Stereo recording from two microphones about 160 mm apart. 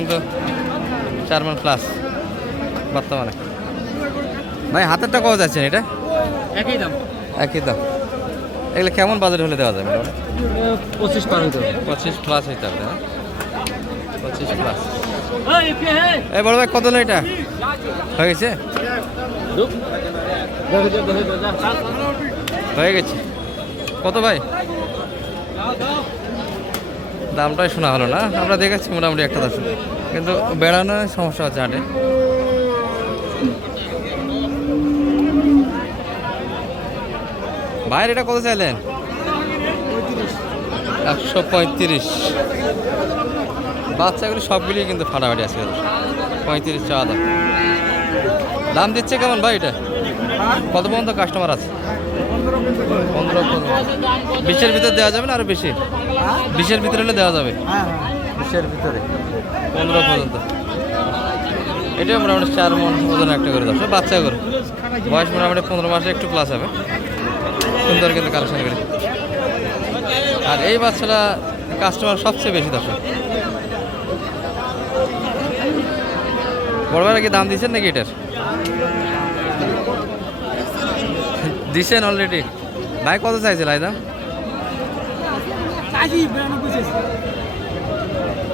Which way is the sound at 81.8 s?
15° right (ahead or behind).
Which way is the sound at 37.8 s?
15° right (ahead or behind).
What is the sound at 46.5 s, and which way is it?
A man's voice, 5° right (ahead or behind).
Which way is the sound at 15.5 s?
Centre (ahead or behind).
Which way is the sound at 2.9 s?
10° right (ahead or behind).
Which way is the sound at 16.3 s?
10° right (ahead or behind).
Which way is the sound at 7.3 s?
20° right (ahead or behind).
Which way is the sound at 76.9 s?
10° right (ahead or behind).